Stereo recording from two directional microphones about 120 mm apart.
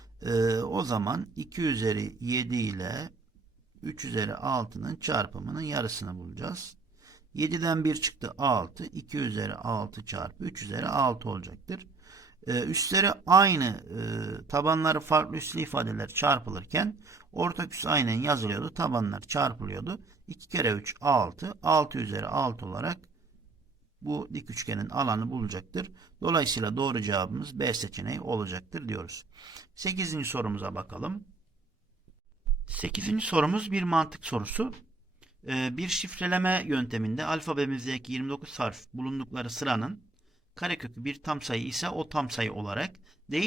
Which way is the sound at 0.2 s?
30° right (ahead or behind).